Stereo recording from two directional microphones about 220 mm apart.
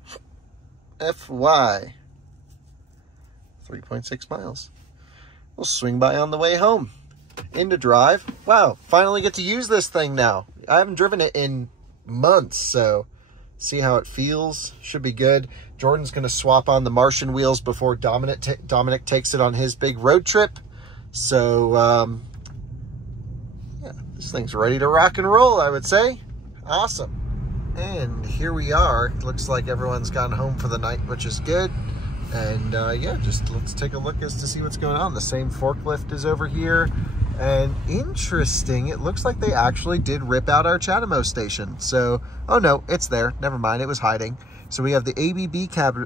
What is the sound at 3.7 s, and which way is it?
Speech, 25° right (ahead or behind).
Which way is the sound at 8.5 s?
35° right (ahead or behind).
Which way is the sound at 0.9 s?
25° right (ahead or behind).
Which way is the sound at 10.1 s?
30° right (ahead or behind).